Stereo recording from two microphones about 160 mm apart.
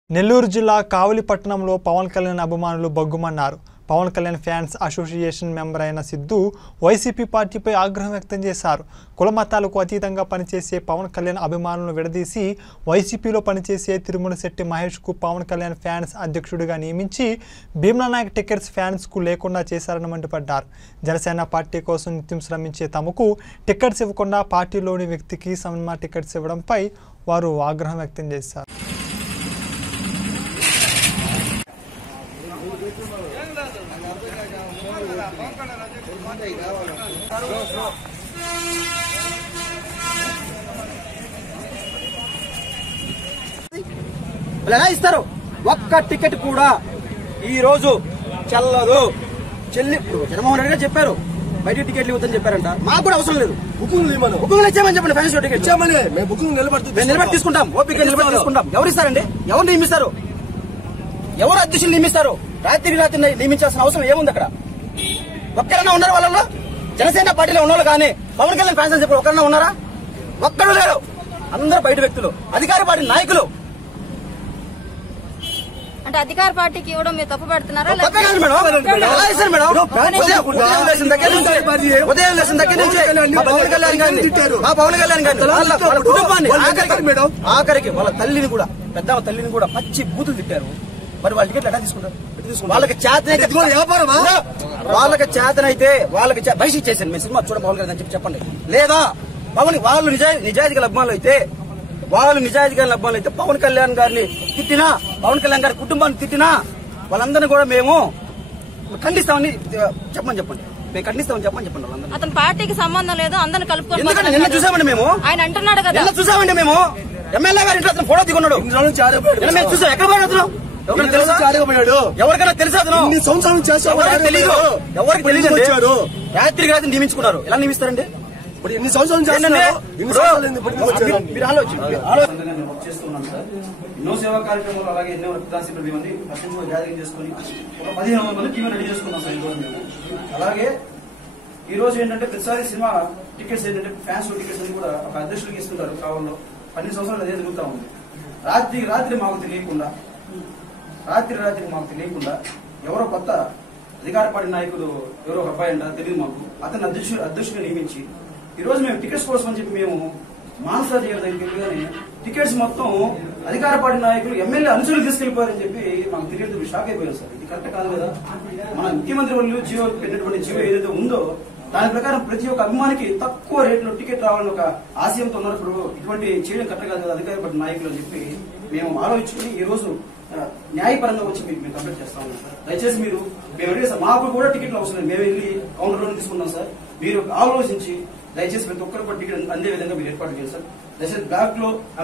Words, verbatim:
నెల్లూరు జిల్లా కావలి పట్టణంలో పవన్ కళ్యాణ్ అభిమానులు బగ్గుమన్నారు. Pawan Kalyan fans association member అయిన సిద్ధు వైసీపీ పార్టీపై ఆగ్రహం వ్యక్తం చేశారు. కుల మతాలకు అతీతంగా పనిచేసే పవన్ కళ్యాణ్ అభిమానులను విడదీసి వైసీపీలో పనిచేసే తిరుమల శెట్టి మహేష్కు పవన్ కళ్యాణ్ ఫ్యాన్స్ అధ్యక్షుడిగా నియమించి భీమ్లా నాయక్ టికెట్స్ ఫ్యాన్స్కు లేకుండా చేశారని మండిపడ్డారు. జనసేన పార్టీ కోసం నిత్యం శ్రమించే తమకు టికెట్స్ ఇవ్వకుండా పార్టీలోని వ్యక్తికి సన్మా టికెట్స్ ఇవ్వడంపై వారు ఆగ్రహం వ్యక్తం చేశారు. ఎలా ఇస్తారు? ఒక్క టికెట్ కూడా ఈ రోజు చెల్లదు. చెల్లి జగన్మోహన్ రెడ్డి గారు చెప్పారు బయట టికెట్లు ఇవ్వద్దని చెప్పారంట. మాకు కూడా అవసరం లేదు. బుకింగ్ బుకింగ్ ఇచ్చామని చెప్పండి. ఫ్యాన్స్ టికెట్ ఇచ్చామని మేము బుకింగ్ నిలబడి నిలబడి తీసుకుంటాం. ఓపిక నిలబడి తీసుకుంటాం. ఎవరు ఇస్తారండి? ఎవరు నియమిస్తారు? ఎవరు అధ్యక్షులు నియమిస్తారు? రాత్రి రాత్రి నియమించాల్సిన అవసరం ఏముంది అక్కడ? ఒక్కరైనా ఉన్నారు వాళ్ళలో? జనసేన పార్టీలో ఉన్నోళ్ళు కానీ పవన్ కళ్యాణ్ ఫ్యాన్స్ అని చెప్పి ఒక్కరైనా ఉన్నారా? ఒక్కడు లేరు. అందరూ బయట వ్యక్తులు, అధికార పార్టీ నాయకులు. అంటే అధికార పార్టీకి ఇవ్వడం మీరు తప్పు పెడుతున్నారా? ఉదయం లేసిన దగ్గర నుంచి పవన్ కళ్యాణ్ గారిని పవన్ కళ్యాణ్ గారిని వాళ్ళ కుటుంబాన్ని ఆఖరికి వాళ్ళ తల్లిని కూడా పెద్ద తల్లిని కూడా పచ్చి బూతులు తిట్టారు. మరి వాళ్ళ టికెట్లు ఎట్లా తీసుకుంటారు? వాళ్ళకి చేతనైతే వాళ్ళకి చేతనైతే వాళ్ళకి బయట ఇచ్చేసాను మేము సినిమా చూడ పవన్ కళ్యాణ్ అని చెప్పి చెప్పండి. లేదా పవన్ వాళ్ళు నిజాయి నిజాయితీ గల అభిమానులు అయితే వాళ్ళు నిజాయితీ గల అభిమానులు అయితే పవన్ కళ్యాణ్ గారిని తిట్టినా పవన్ కళ్యాణ్ గారి కుటుంబాన్ని తిట్టినా వాళ్ళందరినీ కూడా మేము ఖండిస్తామని చెప్పమని చెప్పండి. మేము ఖండిస్తామని చెప్పమని చెప్పండి. వాళ్ళందరూ అతని పార్టీకి సంబంధం లేదు, అందరిని కలుపుకోండి. ఎందుకంటే నిన్న చూసామండి మేము. ఆయన అంటున్నాడు కదా, నిన్న చూసామండి మేము. ఎమ్మెల్యే గారి ఇంట్లో అతను ఫోటో దిగున్నాడు. మేము చూసాం. ఎక్కడ పోయాడు? ఎవరికైనా తెలుసా? అతను తెలీదు. ఎవరికి తెలియదు. రాత్రికి రాత్రి నియమించుకున్నారు. ఎలా నియమిస్తారండి? ఇప్పుడు ఎన్ని సంవత్సరాలు చేస్తున్నాం సార్. ఎన్నో సేవా కార్యక్రమాలు అలాగే ఎన్నో రక్తదాన శిబిరాలు ఇవన్నీ ఫస్ట్ జాగ్రత్త చేసుకుని ఒక పదిహేను వందల టీవీ రెడీ చేసుకున్నాం సార్ ఈరోజు మేము. అలాగే ఈ రోజు ఏంటంటే ప్రతిసారి సినిమా టికెట్స్ ఏంటంటే ఫ్యాన్స్ టికెట్స్ అన్ని కూడా ఒక అధ్యక్షుడికి ఇస్తుంటారు. కావాలో పన్నెండు సంవత్సరాలు అదే జరుగుతా ఉంది. రాత్రి రాత్రి మాకు తెలియకుండా రాత్రి రాత్రి మాకు తెలియకుండా ఎవరో కొత్త అధికార పార్టీ నాయకుడు ఎవరో ఒక అబ్బాయి అంటారు తెలియదు మాకు. అతను అధ్యక్షుడు అధ్యక్షుడిగా నియమించి ఈ రోజు మేము టికెట్స్ కోసం అని చెప్పి మేము మానస దగ్గర దగ్గరికి టికెట్స్ మొత్తం అధికార పార్టీ నాయకులు ఎమ్మెల్యే అనుచరులు తీసుకెళ్లిపోయారని చెప్పి మాకు తెలియదు. షాక్ అయిపోయారు సార్. ఇది కరెక్ట్ కాదు కదా. మన ముఖ్యమంత్రి వాళ్ళు జియో పెట్టినటువంటి జియో ఏదైతే ఉందో దాని ప్రకారం ప్రతి ఒక్క అభిమానికి తక్కువ రేట్లో టికెట్ రావాలని ఒక ఆశయంతో ఉన్నప్పుడు ఇటువంటి చేయడం కరెక్ట్ కాదు కదా అధికార పార్టీ నాయకులు అని చెప్పి మేము ఆలోచించుకుని ఈ రోజు న్యాయపరంగా వచ్చి మీకు మేము కంప్లీట్ చేస్తా ఉన్నాం సార్. దయచేసి మీరు మేము అడిగే సార్ మాకు కూడా టికెట్లు అవసరం లేదు. మేము వెళ్ళి కౌంటర్లో తీసుకున్నాం సార్. మీరు ఆలోచించి దయచేసి ప్రతి ఒక్కరు కూడా టికెట్ అందే విధంగా మీరు ఏర్పాటు చేస్తారు. దయచేసి బ్లాక్ లో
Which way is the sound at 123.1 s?
25° right (ahead or behind).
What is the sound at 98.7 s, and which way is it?
Speech, 15° right (ahead or behind).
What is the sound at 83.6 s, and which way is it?
A man's voice, 25° right (ahead or behind).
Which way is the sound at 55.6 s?
30° right (ahead or behind).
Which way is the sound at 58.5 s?
10° right (ahead or behind).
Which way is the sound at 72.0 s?
10° right (ahead or behind).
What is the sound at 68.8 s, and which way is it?
Speech, 10° right (ahead or behind).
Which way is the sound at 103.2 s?
15° right (ahead or behind).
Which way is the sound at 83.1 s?
45° right (ahead or behind).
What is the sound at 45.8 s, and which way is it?
Speech, 5° right (ahead or behind).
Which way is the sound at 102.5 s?
Centre (ahead or behind).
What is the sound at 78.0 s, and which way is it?
A man's voice, 20° right (ahead or behind).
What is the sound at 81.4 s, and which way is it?
Speech, 40° right (ahead or behind).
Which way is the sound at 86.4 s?
20° right (ahead or behind).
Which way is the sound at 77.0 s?
5° left (ahead or behind).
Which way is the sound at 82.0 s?
5° left (ahead or behind).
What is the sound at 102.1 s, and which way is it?
Speech, 20° right (ahead or behind).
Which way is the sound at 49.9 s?
10° right (ahead or behind).